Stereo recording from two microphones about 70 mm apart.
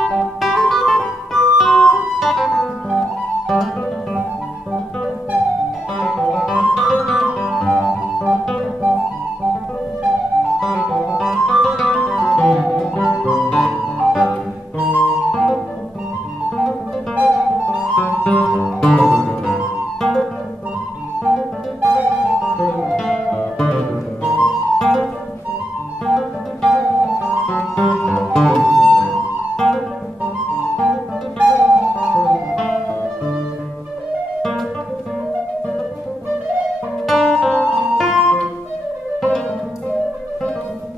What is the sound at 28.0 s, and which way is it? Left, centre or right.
Music, centre.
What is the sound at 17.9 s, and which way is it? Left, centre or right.
Music, left.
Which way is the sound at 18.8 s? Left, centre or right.
Centre.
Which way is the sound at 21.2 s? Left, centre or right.
Centre.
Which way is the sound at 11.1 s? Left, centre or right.
Centre.